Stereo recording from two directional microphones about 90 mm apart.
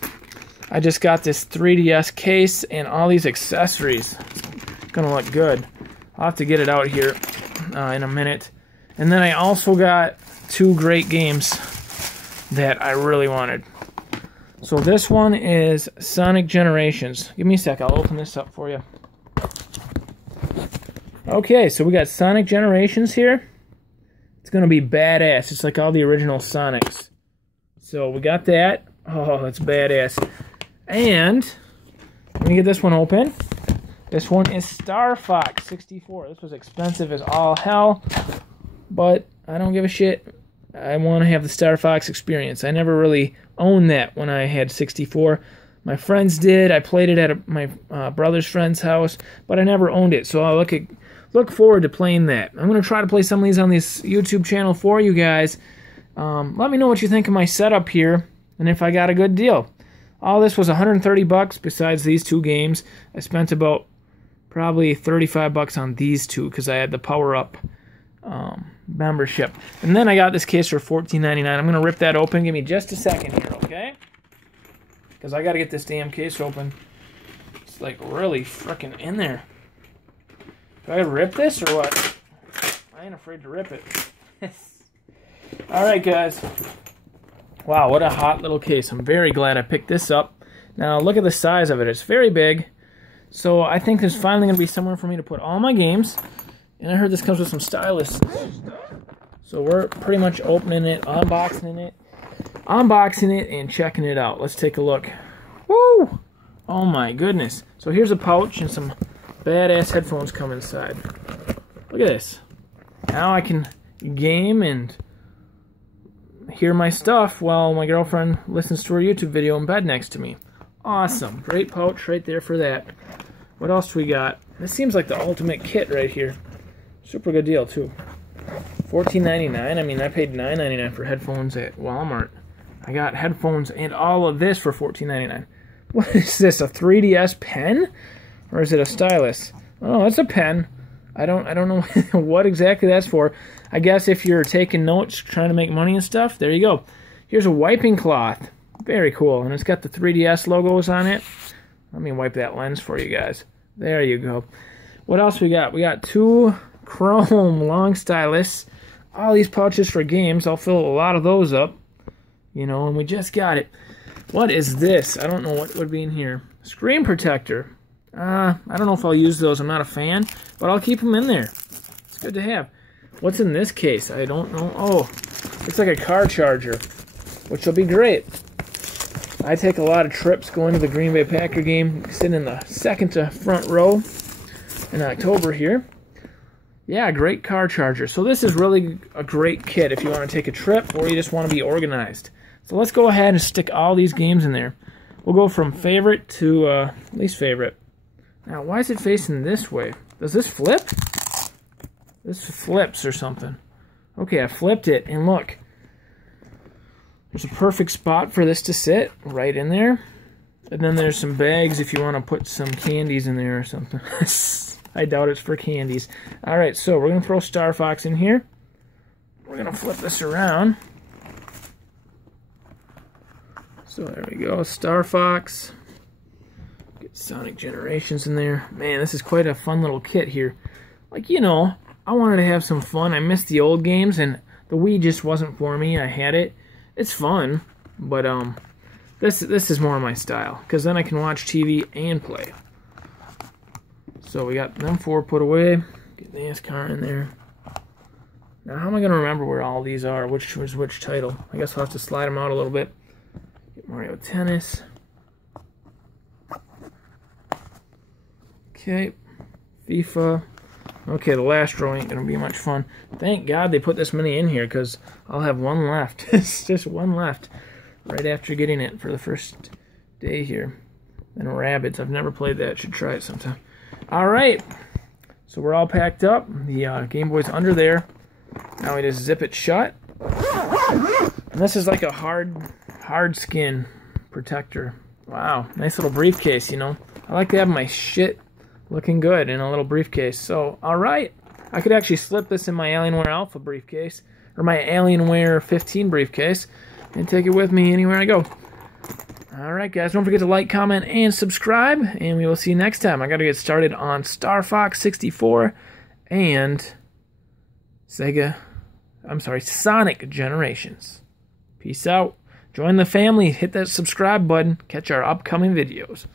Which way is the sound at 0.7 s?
Centre (ahead or behind).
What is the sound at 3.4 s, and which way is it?
Speech, 20° left (ahead or behind).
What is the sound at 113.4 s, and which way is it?
Speech, 20° left (ahead or behind).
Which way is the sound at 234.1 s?
45° left (ahead or behind).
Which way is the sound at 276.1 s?
40° left (ahead or behind).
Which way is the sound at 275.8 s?
25° left (ahead or behind).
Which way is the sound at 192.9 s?
55° left (ahead or behind).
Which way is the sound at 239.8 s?
30° left (ahead or behind).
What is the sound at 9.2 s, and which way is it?
Speech, 5° left (ahead or behind).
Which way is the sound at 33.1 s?
40° left (ahead or behind).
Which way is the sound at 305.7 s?
20° right (ahead or behind).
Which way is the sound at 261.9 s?
35° left (ahead or behind).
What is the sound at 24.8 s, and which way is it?
Speech, 45° left (ahead or behind).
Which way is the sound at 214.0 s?
20° left (ahead or behind).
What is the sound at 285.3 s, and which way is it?
Speech, 35° left (ahead or behind).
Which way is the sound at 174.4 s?
40° left (ahead or behind).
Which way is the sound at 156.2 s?
30° left (ahead or behind).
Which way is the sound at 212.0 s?
40° left (ahead or behind).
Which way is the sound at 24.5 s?
25° left (ahead or behind).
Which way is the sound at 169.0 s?
55° left (ahead or behind).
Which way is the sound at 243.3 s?
55° left (ahead or behind).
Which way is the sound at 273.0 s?
30° left (ahead or behind).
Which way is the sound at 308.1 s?
25° right (ahead or behind).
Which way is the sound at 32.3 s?
30° left (ahead or behind).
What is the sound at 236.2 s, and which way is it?
Speech, 35° left (ahead or behind).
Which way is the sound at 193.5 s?
70° left (ahead or behind).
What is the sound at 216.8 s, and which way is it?
Speech, 30° left (ahead or behind).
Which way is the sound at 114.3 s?
50° left (ahead or behind).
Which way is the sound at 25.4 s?
90° left.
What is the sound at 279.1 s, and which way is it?
Speech, 10° left (ahead or behind).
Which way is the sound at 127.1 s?
20° left (ahead or behind).